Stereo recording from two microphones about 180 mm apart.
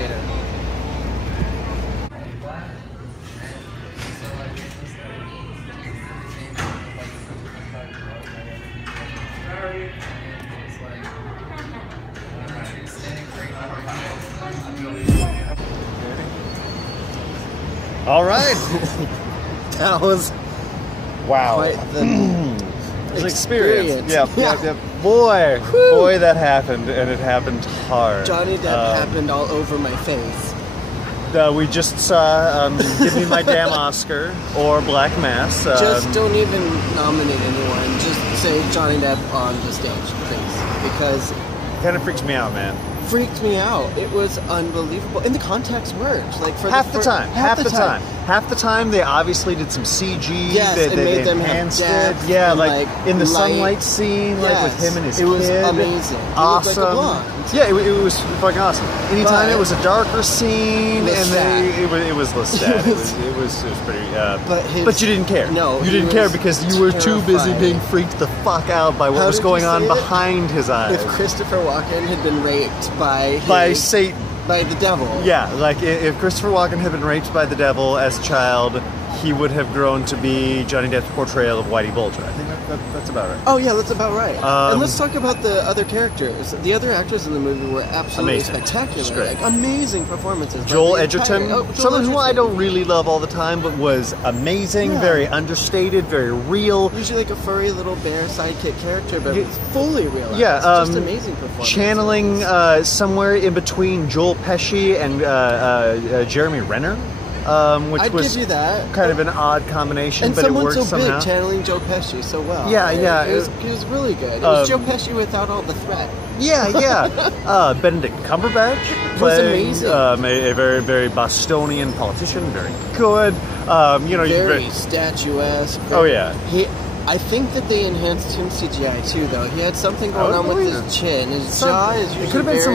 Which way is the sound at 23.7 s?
20° right (ahead or behind).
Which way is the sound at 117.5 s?
5° left (ahead or behind).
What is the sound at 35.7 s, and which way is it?
Speech, 20° right (ahead or behind).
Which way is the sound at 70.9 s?
20° right (ahead or behind).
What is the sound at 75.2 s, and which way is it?
Speech, centre (ahead or behind).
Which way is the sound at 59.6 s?
Centre (ahead or behind).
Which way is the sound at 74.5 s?
25° right (ahead or behind).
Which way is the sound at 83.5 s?
20° right (ahead or behind).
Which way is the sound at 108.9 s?
5° left (ahead or behind).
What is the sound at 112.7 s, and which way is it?
Speech, 10° left (ahead or behind).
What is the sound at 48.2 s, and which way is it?
Speech, 5° left (ahead or behind).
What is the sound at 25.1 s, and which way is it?
Speech, 5° left (ahead or behind).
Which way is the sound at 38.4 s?
25° right (ahead or behind).